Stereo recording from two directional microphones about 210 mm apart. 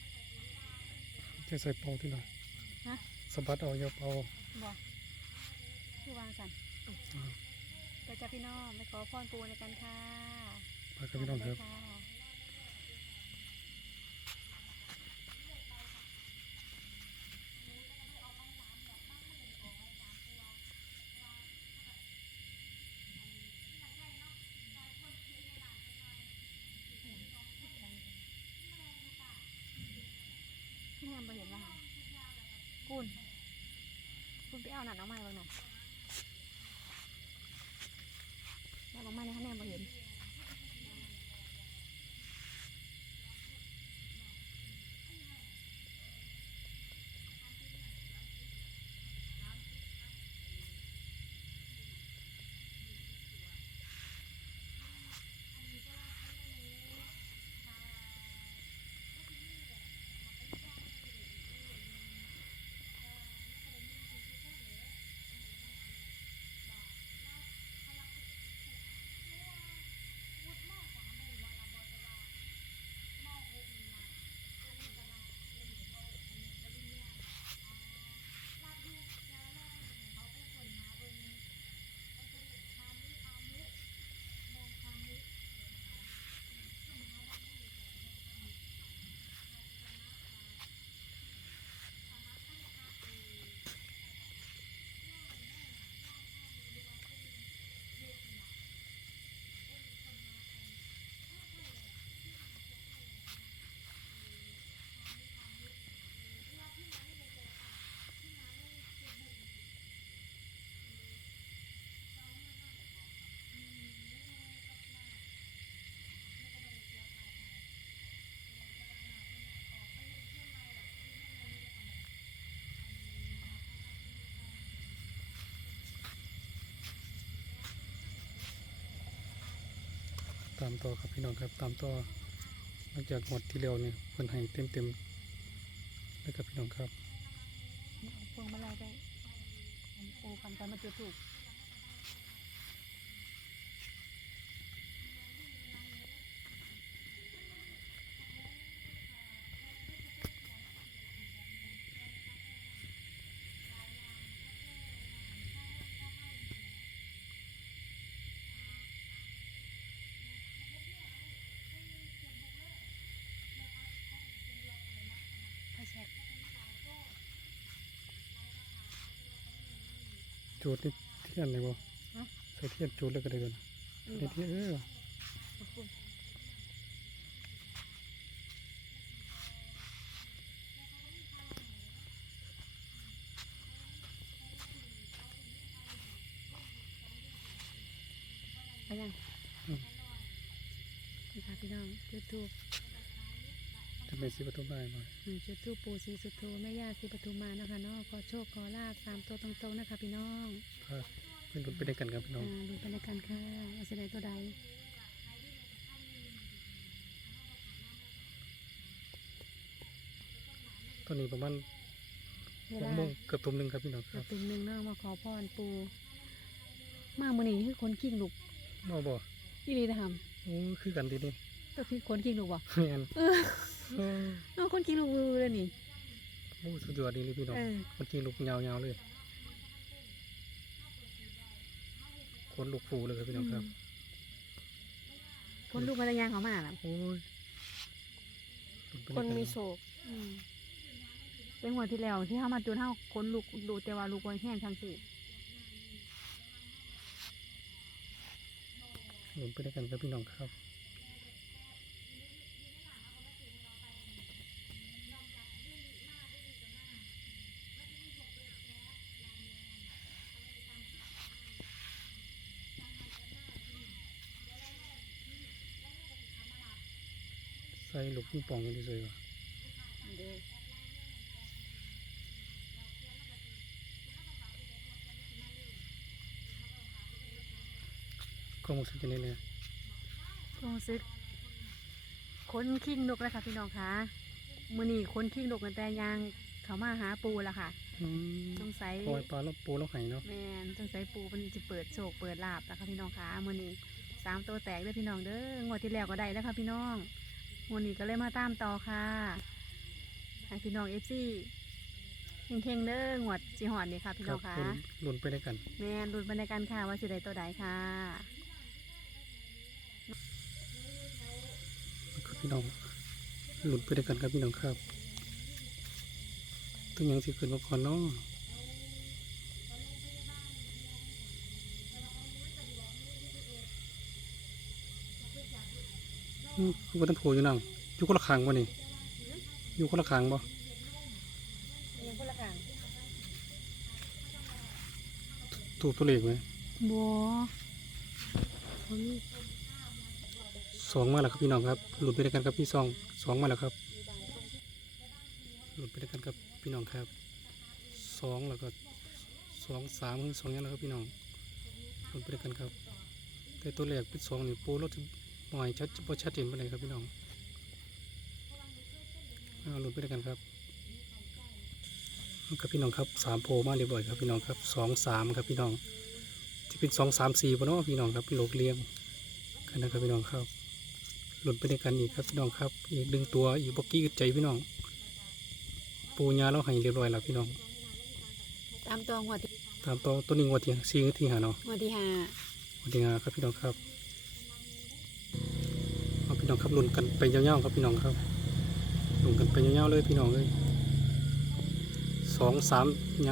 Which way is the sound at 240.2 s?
20° left (ahead or behind).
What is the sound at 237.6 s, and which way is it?
Snake, centre (ahead or behind).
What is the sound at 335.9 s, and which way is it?
Speech, centre (ahead or behind).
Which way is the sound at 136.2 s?
5° right (ahead or behind).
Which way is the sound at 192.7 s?
Centre (ahead or behind).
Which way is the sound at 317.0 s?
5° right (ahead or behind).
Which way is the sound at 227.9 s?
10° right (ahead or behind).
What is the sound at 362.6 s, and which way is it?
Speech, 5° left (ahead or behind).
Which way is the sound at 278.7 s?
10° right (ahead or behind).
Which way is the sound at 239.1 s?
15° left (ahead or behind).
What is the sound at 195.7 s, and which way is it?
Speech, 35° left (ahead or behind).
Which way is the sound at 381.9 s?
35° left (ahead or behind).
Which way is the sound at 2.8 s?
20° right (ahead or behind).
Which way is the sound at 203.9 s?
40° left (ahead or behind).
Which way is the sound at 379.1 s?
25° left (ahead or behind).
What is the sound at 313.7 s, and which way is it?
Speech, 15° right (ahead or behind).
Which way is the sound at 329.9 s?
Centre (ahead or behind).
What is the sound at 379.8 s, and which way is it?
Speech, 5° left (ahead or behind).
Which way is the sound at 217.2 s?
40° left (ahead or behind).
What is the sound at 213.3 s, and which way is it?
Speech, 5° right (ahead or behind).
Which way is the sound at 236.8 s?
10° right (ahead or behind).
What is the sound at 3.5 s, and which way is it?
Speech, 5° right (ahead or behind).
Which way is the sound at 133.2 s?
15° right (ahead or behind).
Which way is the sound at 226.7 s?
5° right (ahead or behind).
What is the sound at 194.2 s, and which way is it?
Speech, 5° right (ahead or behind).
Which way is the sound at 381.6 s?
25° left (ahead or behind).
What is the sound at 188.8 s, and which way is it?
Speech, 15° left (ahead or behind).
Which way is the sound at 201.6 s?
5° right (ahead or behind).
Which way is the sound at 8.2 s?
10° right (ahead or behind).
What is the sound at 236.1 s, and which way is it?
Speech, 45° left (ahead or behind).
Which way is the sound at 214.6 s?
40° left (ahead or behind).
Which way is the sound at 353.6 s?
Centre (ahead or behind).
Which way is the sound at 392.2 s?
Centre (ahead or behind).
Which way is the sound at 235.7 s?
25° left (ahead or behind).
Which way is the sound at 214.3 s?
25° left (ahead or behind).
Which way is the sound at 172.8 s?
10° right (ahead or behind).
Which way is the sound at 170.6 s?
10° right (ahead or behind).